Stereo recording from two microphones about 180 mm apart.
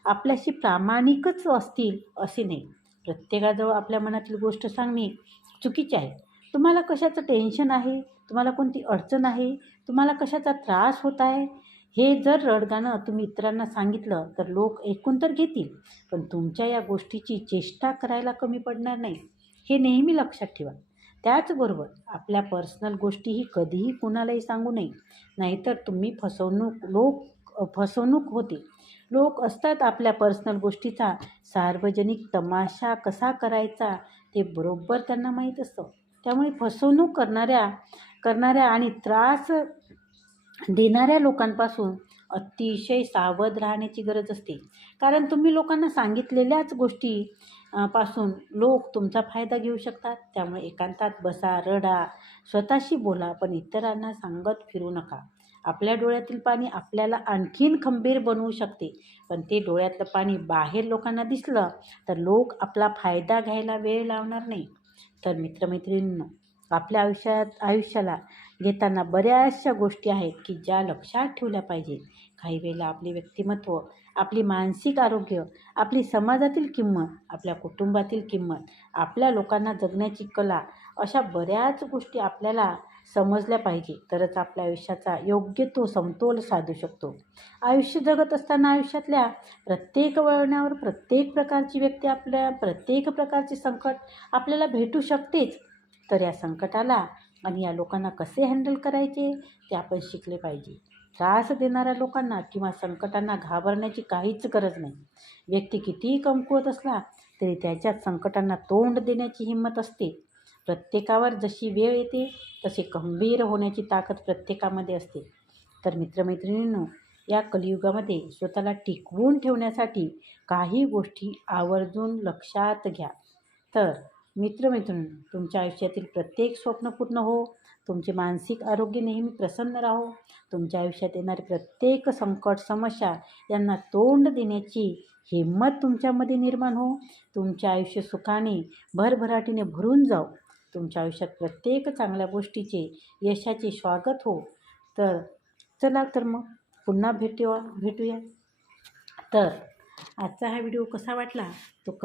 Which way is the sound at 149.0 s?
20° right (ahead or behind).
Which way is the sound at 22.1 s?
35° right (ahead or behind).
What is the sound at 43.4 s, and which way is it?
A woman's voice, 25° right (ahead or behind).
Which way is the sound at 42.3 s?
30° right (ahead or behind).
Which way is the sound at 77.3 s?
35° right (ahead or behind).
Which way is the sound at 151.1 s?
5° right (ahead or behind).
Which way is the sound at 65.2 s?
30° right (ahead or behind).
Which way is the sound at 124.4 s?
20° right (ahead or behind).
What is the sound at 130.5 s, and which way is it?
A woman's voice, 25° right (ahead or behind).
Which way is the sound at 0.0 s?
25° right (ahead or behind).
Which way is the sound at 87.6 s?
20° right (ahead or behind).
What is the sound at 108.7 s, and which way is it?
A woman's voice, 20° right (ahead or behind).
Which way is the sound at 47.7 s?
30° right (ahead or behind).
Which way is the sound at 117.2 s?
25° right (ahead or behind).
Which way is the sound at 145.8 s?
20° right (ahead or behind).